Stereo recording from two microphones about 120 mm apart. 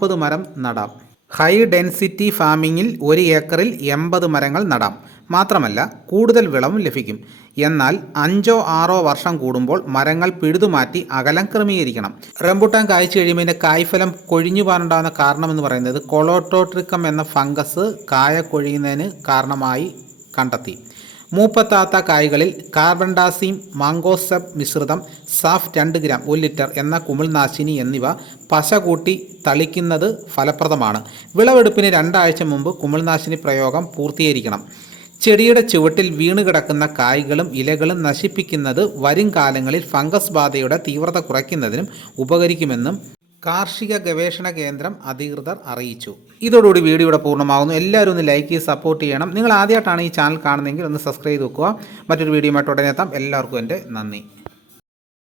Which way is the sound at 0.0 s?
25° right (ahead or behind).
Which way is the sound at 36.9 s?
40° right (ahead or behind).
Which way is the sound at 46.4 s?
20° right (ahead or behind).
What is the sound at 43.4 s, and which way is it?
Speech, 35° right (ahead or behind).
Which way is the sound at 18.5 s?
35° right (ahead or behind).